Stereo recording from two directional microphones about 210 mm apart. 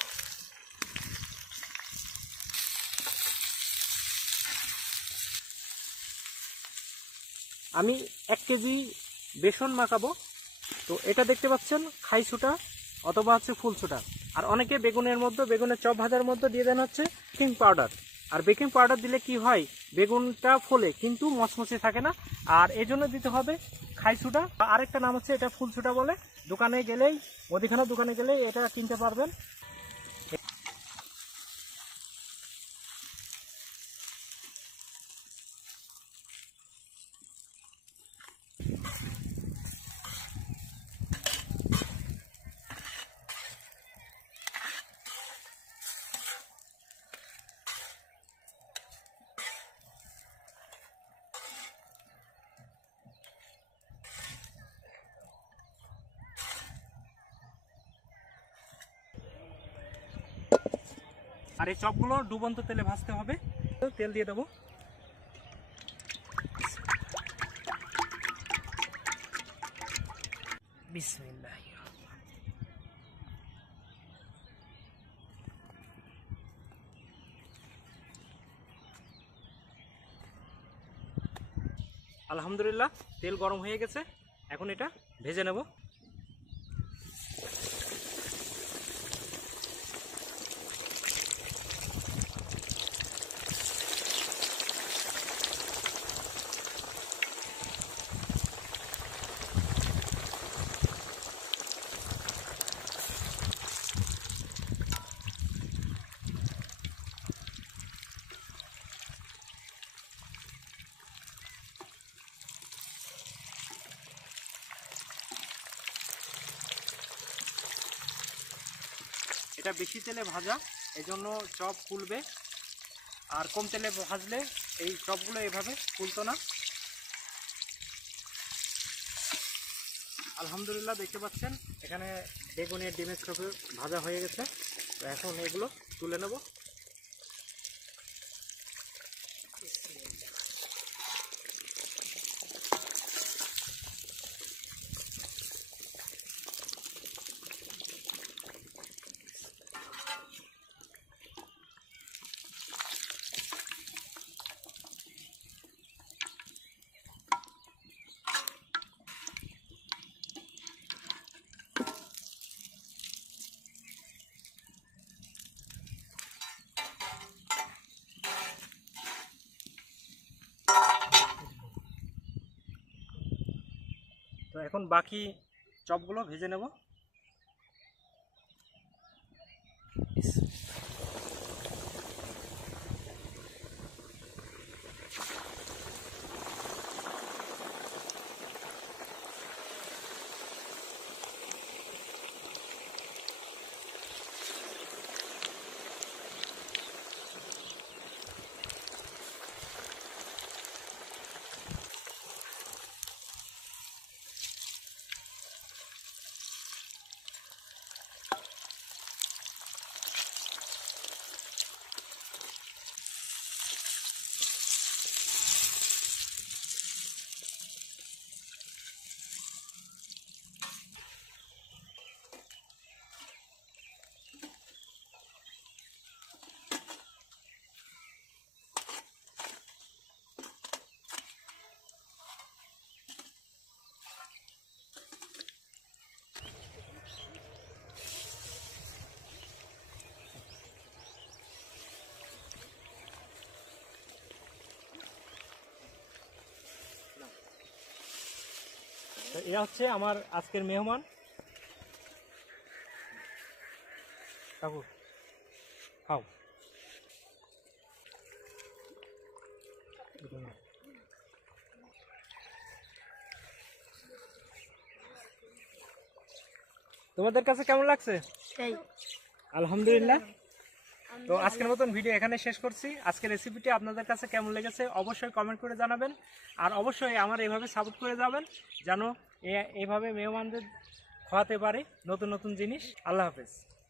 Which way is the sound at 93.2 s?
10° left (ahead or behind).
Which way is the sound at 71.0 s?
Centre (ahead or behind).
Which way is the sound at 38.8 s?
10° left (ahead or behind).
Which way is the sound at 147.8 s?
10° left (ahead or behind).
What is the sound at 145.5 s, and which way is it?
Water, 15° right (ahead or behind).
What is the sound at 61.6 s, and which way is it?
Speech, centre (ahead or behind).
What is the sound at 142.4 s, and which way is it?
Water, 20° right (ahead or behind).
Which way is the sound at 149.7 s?
5° left (ahead or behind).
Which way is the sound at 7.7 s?
20° right (ahead or behind).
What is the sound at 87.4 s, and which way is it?
Boiling, 10° left (ahead or behind).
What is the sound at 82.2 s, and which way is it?
Speech, 10° left (ahead or behind).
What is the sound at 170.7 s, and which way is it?
Clink, centre (ahead or behind).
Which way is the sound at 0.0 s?
Centre (ahead or behind).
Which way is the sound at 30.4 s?
Centre (ahead or behind).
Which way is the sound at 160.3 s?
10° right (ahead or behind).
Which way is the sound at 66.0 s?
5° left (ahead or behind).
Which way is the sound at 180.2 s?
Centre (ahead or behind).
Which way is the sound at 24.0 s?
10° right (ahead or behind).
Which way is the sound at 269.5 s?
30° right (ahead or behind).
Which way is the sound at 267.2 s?
20° right (ahead or behind).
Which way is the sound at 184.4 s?
5° left (ahead or behind).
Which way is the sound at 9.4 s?
10° right (ahead or behind).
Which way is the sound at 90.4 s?
25° left (ahead or behind).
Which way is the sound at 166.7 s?
Centre (ahead or behind).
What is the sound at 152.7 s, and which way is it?
Water, centre (ahead or behind).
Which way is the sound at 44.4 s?
5° right (ahead or behind).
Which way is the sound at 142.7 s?
10° right (ahead or behind).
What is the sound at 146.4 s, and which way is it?
Water, 5° right (ahead or behind).